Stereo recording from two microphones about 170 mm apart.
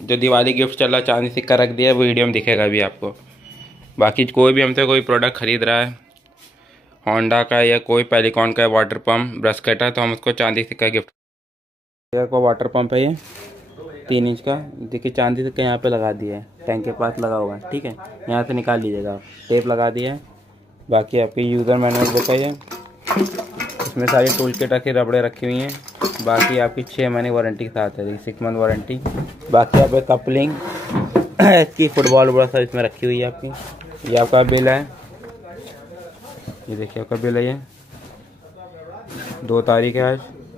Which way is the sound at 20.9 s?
35° right (ahead or behind).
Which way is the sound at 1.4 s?
20° left (ahead or behind).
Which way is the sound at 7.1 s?
5° left (ahead or behind).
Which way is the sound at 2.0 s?
5° left (ahead or behind).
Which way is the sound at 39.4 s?
15° left (ahead or behind).